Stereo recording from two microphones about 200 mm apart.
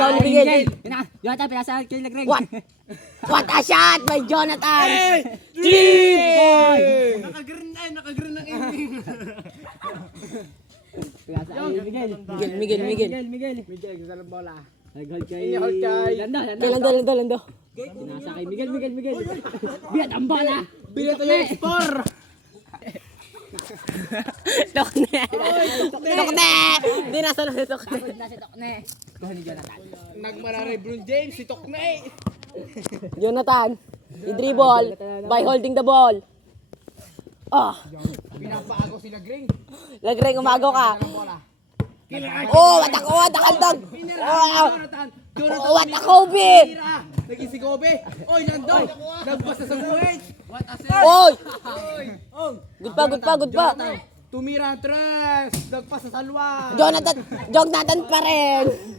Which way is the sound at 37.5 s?
25° right (ahead or behind).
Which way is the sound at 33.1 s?
25° right (ahead or behind).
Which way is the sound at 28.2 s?
50° right (ahead or behind).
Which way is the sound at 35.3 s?
25° right (ahead or behind).